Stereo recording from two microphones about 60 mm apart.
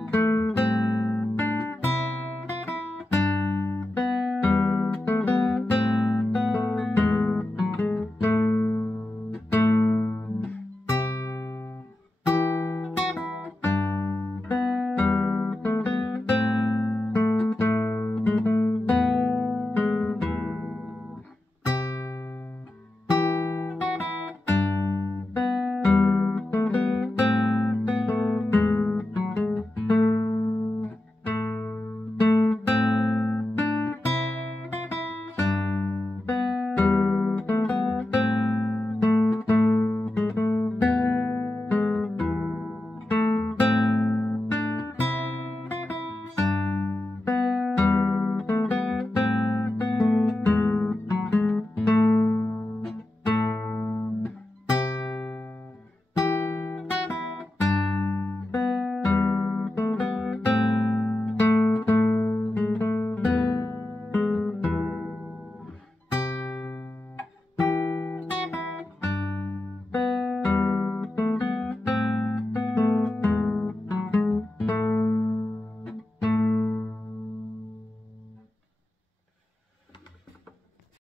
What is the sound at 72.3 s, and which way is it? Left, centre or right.
Music, left.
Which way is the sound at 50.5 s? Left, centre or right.
Left.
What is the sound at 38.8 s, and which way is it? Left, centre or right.
Guitar, left.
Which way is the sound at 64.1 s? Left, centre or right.
Centre.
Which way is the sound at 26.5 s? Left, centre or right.
Left.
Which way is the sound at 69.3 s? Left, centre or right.
Left.